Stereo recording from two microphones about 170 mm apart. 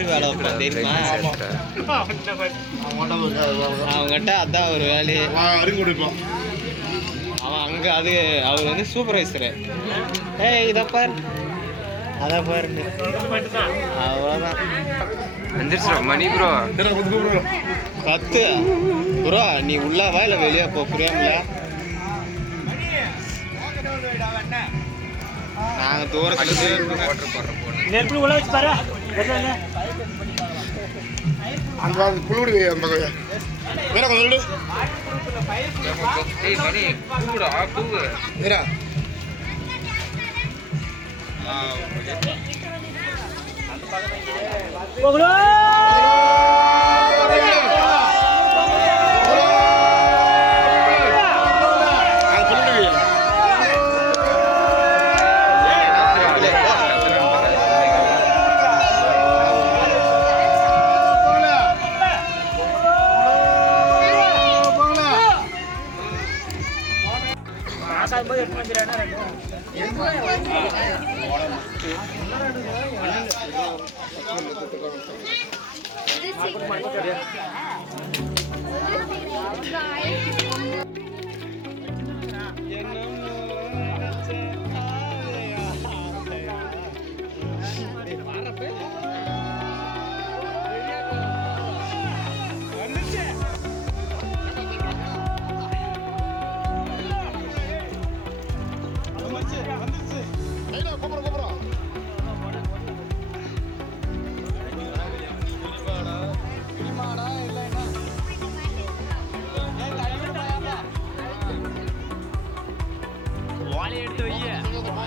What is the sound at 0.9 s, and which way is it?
Speech, 65° right (ahead or behind).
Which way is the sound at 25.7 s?
40° right (ahead or behind).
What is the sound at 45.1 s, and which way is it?
Speech, 10° left (ahead or behind).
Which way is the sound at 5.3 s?
45° right (ahead or behind).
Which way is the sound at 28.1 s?
10° left (ahead or behind).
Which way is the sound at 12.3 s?
45° right (ahead or behind).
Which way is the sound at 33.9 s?
50° right (ahead or behind).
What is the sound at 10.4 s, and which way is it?
Speech, 35° right (ahead or behind).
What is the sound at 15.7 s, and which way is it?
Speech, 15° right (ahead or behind).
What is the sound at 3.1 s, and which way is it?
Speech, 45° right (ahead or behind).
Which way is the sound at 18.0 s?
50° right (ahead or behind).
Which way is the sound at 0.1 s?
70° right (ahead or behind).